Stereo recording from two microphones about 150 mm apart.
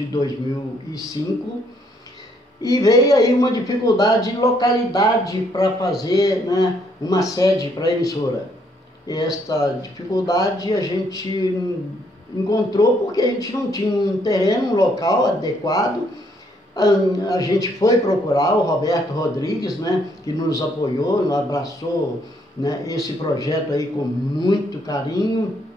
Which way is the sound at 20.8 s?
20° left (ahead or behind).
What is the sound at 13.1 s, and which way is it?
Speech, 25° left (ahead or behind).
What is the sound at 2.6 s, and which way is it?
Speech, 25° left (ahead or behind).